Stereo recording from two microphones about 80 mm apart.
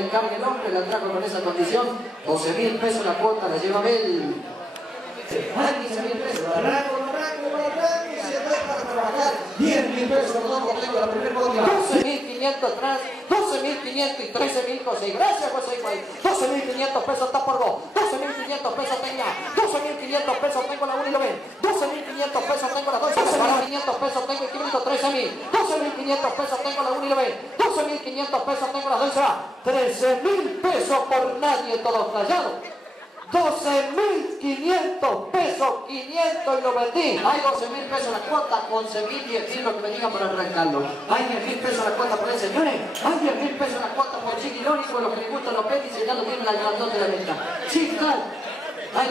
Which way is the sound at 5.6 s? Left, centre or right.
Centre.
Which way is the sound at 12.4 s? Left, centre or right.
Centre.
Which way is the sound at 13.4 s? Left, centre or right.
Centre.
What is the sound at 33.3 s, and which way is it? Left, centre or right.
A woman's voice, centre.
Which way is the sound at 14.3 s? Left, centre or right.
Left.